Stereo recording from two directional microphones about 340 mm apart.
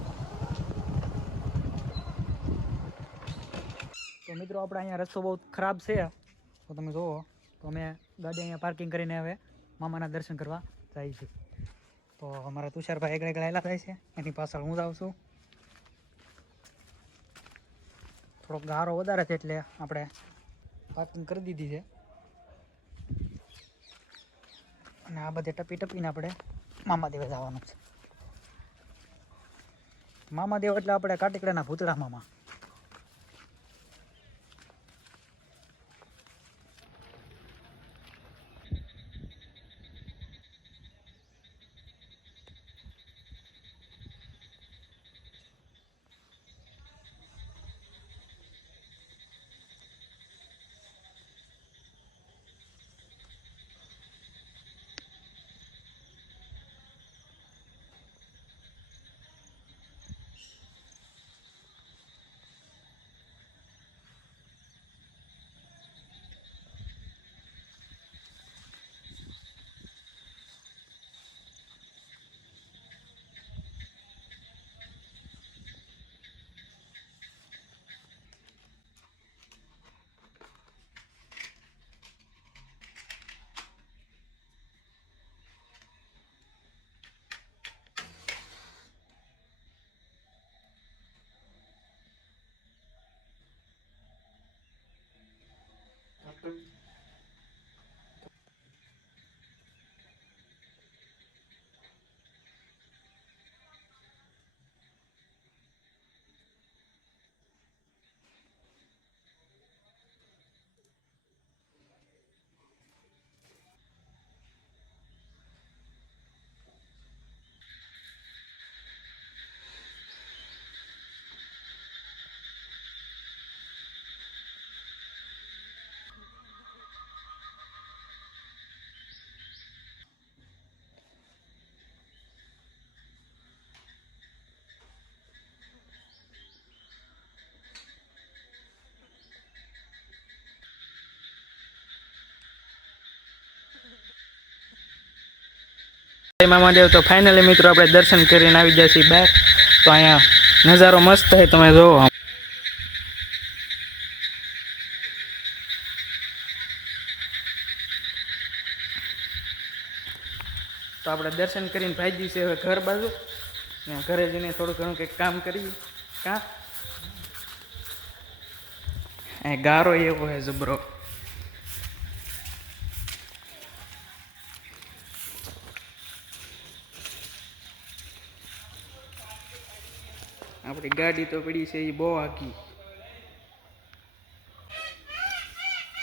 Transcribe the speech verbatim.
તો મિત્રો આપણે અહીંયા રસ્તો બહુ ખરાબ છે, તો તમે જુઓ તો અમે ગાડી અહીંયા પાર્કિંગ કરીને હવે મામાના દર્શન કરવા જઈએ છીએ. તો અમારા તુષારભાઈ આગળ આગળ આવેલા થાય છે, એની પાછળ હું જાઉં છું. થોડોક ગારો વધારે છે એટલે આપણે પાર્કિંગ કરી દીધી છે, અને આ બધે ટપી ટપીને આપણે મામાદેવે જવાનું છે. મામાદેવ એટલે આપણે કાટીકડાના ભૂતળા મામા. મામાદેવ તો ફાઇનલી મિત્રો આપણે દર્શન કરીને આવી જાય છીએ બહાર. તો અહીંયા નજારો મસ્ત છે, તમે જોવો. તો આપણે દર્શન કરીને ભાઈ દિવસે હવે ઘર બાજુ ઘરે જઈને થોડું ઘણું કંઈક કામ કરી. કા ગારો એવો હે જબરો. આપણી ગાડી તો પડી છે એ બહુ આખી.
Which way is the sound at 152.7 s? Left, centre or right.
Left.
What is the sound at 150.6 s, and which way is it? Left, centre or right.
Speech, centre.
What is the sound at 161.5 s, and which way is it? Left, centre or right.
Speech, centre.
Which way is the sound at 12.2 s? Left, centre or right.
Centre.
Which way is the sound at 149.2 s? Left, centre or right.
Left.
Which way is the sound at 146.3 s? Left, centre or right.
Centre.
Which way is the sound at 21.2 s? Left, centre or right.
Centre.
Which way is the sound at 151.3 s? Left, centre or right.
Centre.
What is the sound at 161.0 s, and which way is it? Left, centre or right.
Frog, centre.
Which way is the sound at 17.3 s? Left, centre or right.
Centre.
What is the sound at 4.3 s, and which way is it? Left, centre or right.
Speech, centre.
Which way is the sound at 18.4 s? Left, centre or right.
Centre.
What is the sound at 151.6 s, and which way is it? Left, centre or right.
Speech, centre.